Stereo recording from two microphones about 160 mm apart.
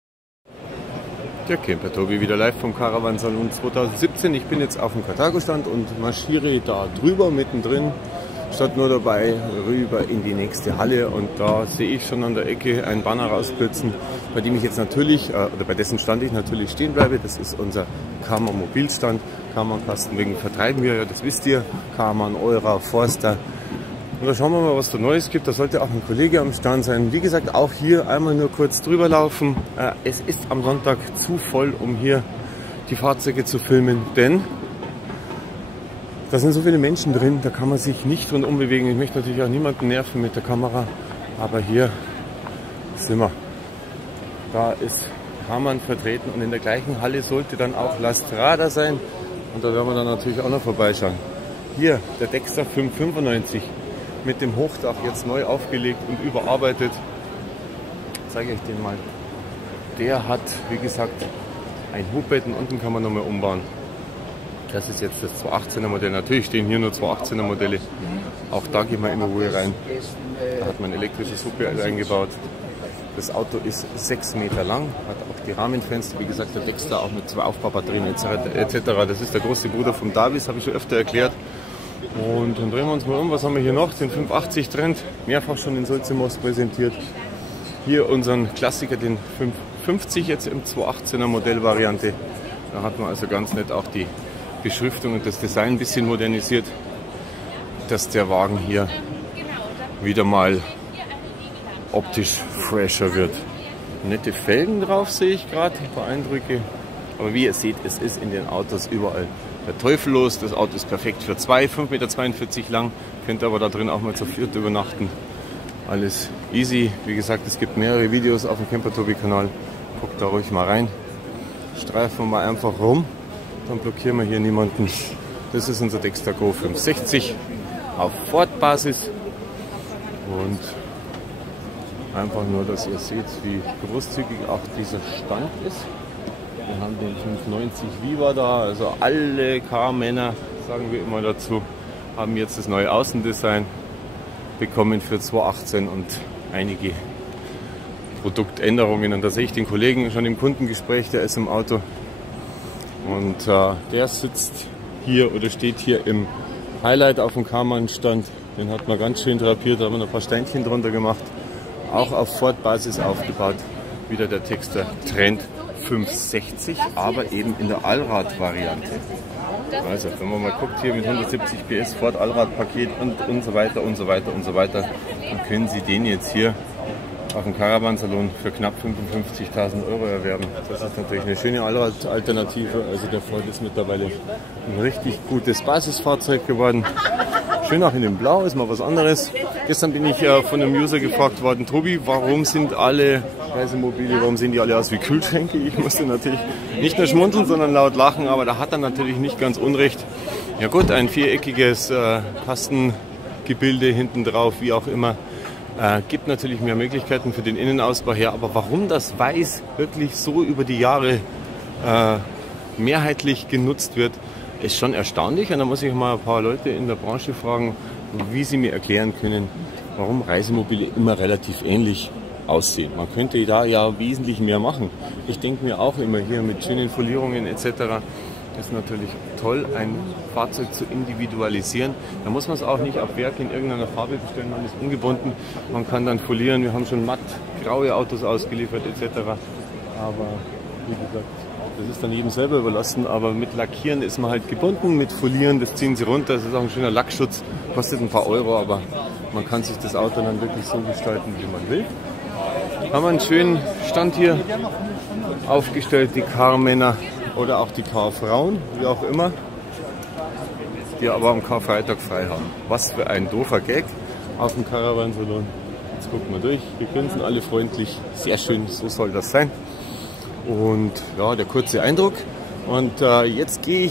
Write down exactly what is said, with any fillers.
Der Camper Tobi wieder live vom Caravan Salon zwanzig siebzehn. Ich bin jetzt auf dem Carthago-Stand und marschiere da drüber mittendrin, statt nur dabei rüber in die nächste Halle. Und da sehe ich schon an der Ecke einen Banner rausblitzen, bei dem ich jetzt natürlich, äh, oder bei dessen Stand ich natürlich stehen bleibe. Das ist unser Karmann Mobilstand. Karmann Kastenwagen vertreiben wir ja, das wisst ihr. Karmann, Eurer, Forster. Und da schauen wir mal, was da Neues gibt. Da sollte auch ein Kollege am Stand sein. Wie gesagt, auch hier einmal nur kurz drüber laufen. Äh, es ist am Sonntag zu voll, um hier die Fahrzeuge zu filmen, denn da sind so viele Menschen drin, da kann man sich nicht rundum bewegen. Ich möchte natürlich auch niemanden nerven mit der Kamera, aber hier sind wir. Da ist Karmann vertreten und in der gleichen Halle sollte dann auch Lastrada sein. Und da werden wir dann natürlich auch noch vorbeischauen. Hier der Dexter fünf fünfundneunzig. Mit dem Hochdach jetzt neu aufgelegt und überarbeitet. Zeige ich den mal. Der hat, wie gesagt, ein Hubbett, unten kann man nochmal umbauen. Das ist jetzt das zweitausendachtzehner Modell. Natürlich stehen hier nur zweitausendachtzehner Modelle. Auch da gehen wir in Ruhe rein. Da hat man ein elektrisches Hubbett eingebaut. Das Auto ist sechs Meter lang, hat auch die Rahmenfenster, wie gesagt, der Dexter auch mit zwei Aufbaubatterien et cetera. Das ist der große Bruder vom Davis, habe ich schon öfter erklärt. Und dann drehen wir uns mal um, was haben wir hier noch? Den fünfhundertachtzig Trend, mehrfach schon in Solzimos präsentiert. Hier unseren Klassiker, den fünfhundertfünfzig, jetzt im zweitausendachtzehner Modellvariante. Da hat man also ganz nett auch die Beschriftung und das Design ein bisschen modernisiert, dass der Wagen hier wieder mal optisch fresher wird. Nette Felgen drauf sehe ich gerade, ein paar Eindrücke. Aber wie ihr seht, es ist in den Autos überall der Teufel los. Das Auto ist perfekt für zwei, fünf Meter zweiundvierzig lang. Könnt aber da drin auch mal zu viert übernachten. Alles easy. Wie gesagt, es gibt mehrere Videos auf dem Camper Tobi Kanal. Guckt da ruhig mal rein. Streifen wir mal einfach rum. Dann blockieren wir hier niemanden. Das ist unser Dexter Go fünfhundertsechzig auf Ford-Basis. Und einfach nur, dass ihr seht, wie großzügig auch dieser Stand ist. Wir haben den fünfhundertneunzig Viva da, also alle Car-Männer, sagen wir immer dazu, haben jetzt das neue Außendesign bekommen für zweitausendachtzehn und einige Produktänderungen. Und da sehe ich den Kollegen schon im Kundengespräch, der ist im Auto. Und äh, der sitzt hier oder steht hier im Highlight auf dem Karmann-Stand. Den hat man ganz schön drapiert, da haben wir noch ein paar Steinchen drunter gemacht. Auch auf Ford-Basis aufgebaut. Wieder der Dexter Trend fünfhundertsechzig, aber eben in der Allrad-Variante. Also, wenn man mal guckt, hier mit hundertsiebzig P S Ford Allrad-Paket und, und so weiter und so weiter und so weiter, dann können Sie den jetzt hier auf dem Caravan Salon für knapp fünfundfünfzigtausend Euro erwerben. Das ist natürlich eine schöne Allrad-Alternative. Also der Ford ist mittlerweile ein richtig gutes Basisfahrzeug geworden. Schön auch in dem Blau, ist mal was anderes. Gestern bin ich äh, von einem User gefragt worden, Tobi, warum sind alle Reisemobile, warum sehen die alle aus wie Kühlschränke? Ich musste natürlich nicht nur schmunzeln, sondern laut lachen, aber da hat er natürlich nicht ganz unrecht. Ja gut, ein viereckiges äh, Kastengebilde hinten drauf, wie auch immer, äh, gibt natürlich mehr Möglichkeiten für den Innenausbau her. Aber warum das Weiß wirklich so über die Jahre äh, mehrheitlich genutzt wird, ist schon erstaunlich. Und da muss ich mal ein paar Leute in der Branche fragen, wie sie mir erklären können, warum Reisemobile immer relativ ähnlich aussehen. Man könnte da ja wesentlich mehr machen. Ich denke mir auch immer hier mit schönen Folierungen et cetera. ist natürlich toll, ein Fahrzeug zu individualisieren. Da muss man es auch nicht ab Werk in irgendeiner Farbe bestellen, man ist ungebunden. Man kann dann folieren, wir haben schon matt graue Autos ausgeliefert et cetera. Aber wie gesagt, das ist dann jedem selber überlassen, aber mit Lackieren ist man halt gebunden, mit Folieren, das ziehen sie runter, das ist auch ein schöner Lackschutz, kostet ein paar Euro, aber man kann sich das Auto dann wirklich so gestalten, wie man will. Haben wir einen schönen Stand hier aufgestellt, die Car-Männer oder auch die Car-Frauen, wie auch immer, die aber am Karfreitag frei haben. Was für ein doofer Gag auf dem Caravan Salon. Jetzt gucken wir durch, wir grinsen alle freundlich, sehr schön, so soll das sein. Und ja, der kurze Eindruck. Und äh, jetzt gehe ich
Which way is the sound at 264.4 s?
35° left (ahead or behind).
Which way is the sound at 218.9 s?
25° left (ahead or behind).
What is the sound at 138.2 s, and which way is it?
Speech, 30° right (ahead or behind).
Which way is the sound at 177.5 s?
10° left (ahead or behind).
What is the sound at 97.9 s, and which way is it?
Speech, centre (ahead or behind).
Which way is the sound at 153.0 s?
20° left (ahead or behind).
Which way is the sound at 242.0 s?
30° left (ahead or behind).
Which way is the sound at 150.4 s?
20° left (ahead or behind).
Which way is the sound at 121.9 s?
20° right (ahead or behind).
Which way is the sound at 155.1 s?
50° left (ahead or behind).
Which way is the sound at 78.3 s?
5° left (ahead or behind).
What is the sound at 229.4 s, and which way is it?
Speech, 10° left (ahead or behind).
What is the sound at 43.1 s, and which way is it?
Speech, 15° left (ahead or behind).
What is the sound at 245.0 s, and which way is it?
A man's voice, 20° left (ahead or behind).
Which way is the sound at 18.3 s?
15° left (ahead or behind).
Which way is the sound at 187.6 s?
15° right (ahead or behind).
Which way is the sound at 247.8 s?
20° left (ahead or behind).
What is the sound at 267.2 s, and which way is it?
Speech, 35° left (ahead or behind).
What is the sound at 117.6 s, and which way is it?
Speech, 20° right (ahead or behind).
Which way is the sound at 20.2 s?
10° left (ahead or behind).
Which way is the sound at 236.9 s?
5° right (ahead or behind).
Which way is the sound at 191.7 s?
5° left (ahead or behind).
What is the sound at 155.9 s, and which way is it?
A man's voice, 25° left (ahead or behind).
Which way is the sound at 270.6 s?
25° left (ahead or behind).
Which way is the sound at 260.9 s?
20° left (ahead or behind).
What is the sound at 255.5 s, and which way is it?
Speech, 5° left (ahead or behind).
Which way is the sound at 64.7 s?
10° left (ahead or behind).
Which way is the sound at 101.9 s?
10° right (ahead or behind).